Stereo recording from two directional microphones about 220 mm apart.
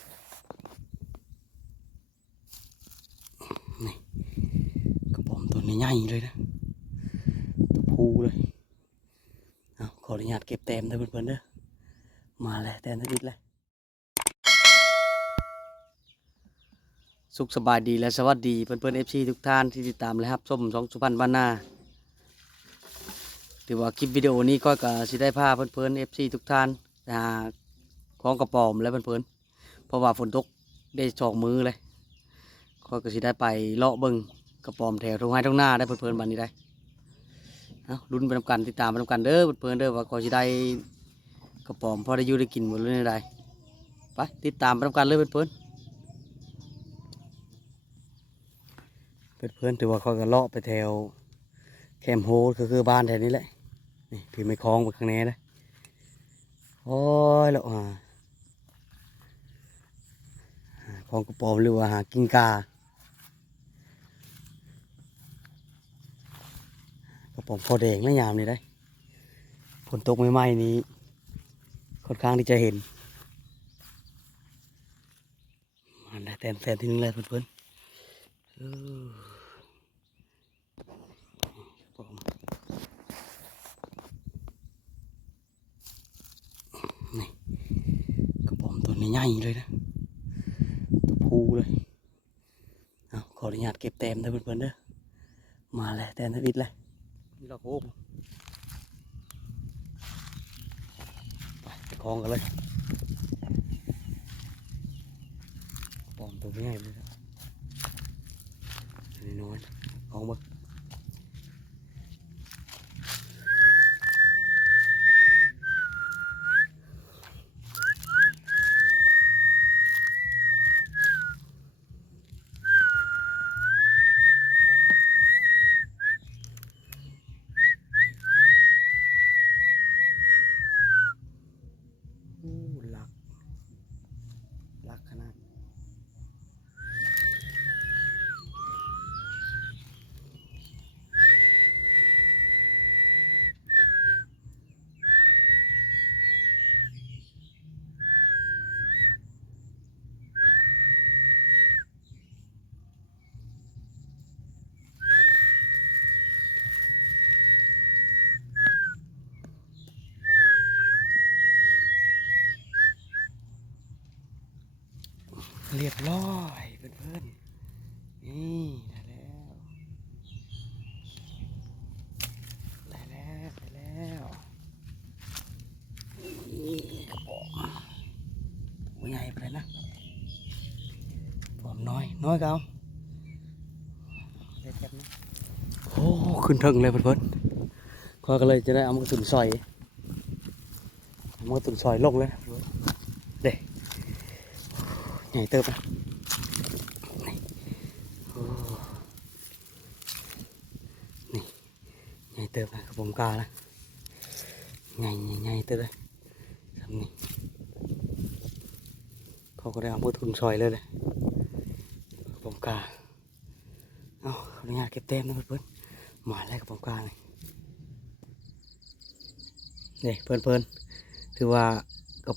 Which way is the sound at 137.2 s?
15° right (ahead or behind).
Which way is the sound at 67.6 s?
15° left (ahead or behind).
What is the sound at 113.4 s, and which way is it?
Whistling, 15° right (ahead or behind).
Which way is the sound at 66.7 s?
15° left (ahead or behind).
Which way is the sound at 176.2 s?
10° right (ahead or behind).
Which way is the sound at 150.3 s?
20° right (ahead or behind).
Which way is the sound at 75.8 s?
5° right (ahead or behind).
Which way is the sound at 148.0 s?
20° right (ahead or behind).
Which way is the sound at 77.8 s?
25° right (ahead or behind).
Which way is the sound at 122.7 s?
10° right (ahead or behind).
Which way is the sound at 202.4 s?
10° left (ahead or behind).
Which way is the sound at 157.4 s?
20° right (ahead or behind).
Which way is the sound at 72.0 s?
5° right (ahead or behind).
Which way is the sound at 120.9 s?
5° right (ahead or behind).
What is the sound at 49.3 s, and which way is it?
Speech, 10° left (ahead or behind).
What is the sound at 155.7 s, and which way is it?
Music, 20° right (ahead or behind).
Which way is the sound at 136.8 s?
20° right (ahead or behind).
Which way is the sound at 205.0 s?
10° left (ahead or behind).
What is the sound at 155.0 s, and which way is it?
Whistling, 25° right (ahead or behind).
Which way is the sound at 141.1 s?
20° right (ahead or behind).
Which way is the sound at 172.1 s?
10° right (ahead or behind).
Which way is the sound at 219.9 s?
5° left (ahead or behind).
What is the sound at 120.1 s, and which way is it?
Whistle, 10° right (ahead or behind).